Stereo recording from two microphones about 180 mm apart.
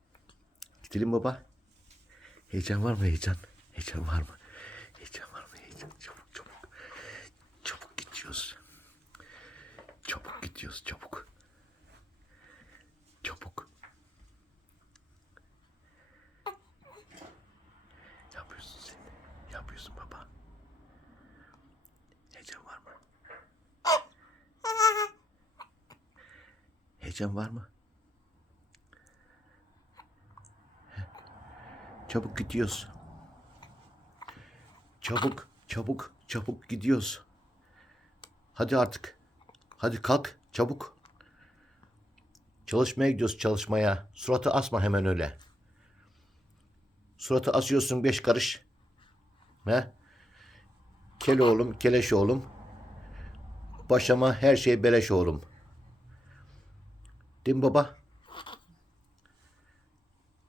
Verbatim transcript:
Gidelim baba. Heyecan var mı heyecan? Heyecan var mı? Heyecan var mı heyecan? Çabuk çabuk. Çabuk gidiyoruz. Çabuk gidiyoruz çabuk. Çabuk. Ne yapıyorsun sen? Ne yapıyorsun baba? Heyecan var mı? Heyecan var mı? Çabuk gidiyoruz. Çabuk, çabuk, çabuk gidiyoruz. Hadi artık. Hadi kalk, çabuk. Çalışmaya gidiyoruz, çalışmaya. Suratı asma hemen öyle. Suratı asıyorsun beş karış. He? Kele oğlum, keleş oğlum. Başıma her şey beleş oğlum. Değil mi baba?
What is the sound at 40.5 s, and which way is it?
Speech, centre (ahead or behind).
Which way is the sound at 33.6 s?
25° left (ahead or behind).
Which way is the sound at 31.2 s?
20° left (ahead or behind).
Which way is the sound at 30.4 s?
15° left (ahead or behind).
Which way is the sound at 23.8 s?
20° left (ahead or behind).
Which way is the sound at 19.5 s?
Centre (ahead or behind).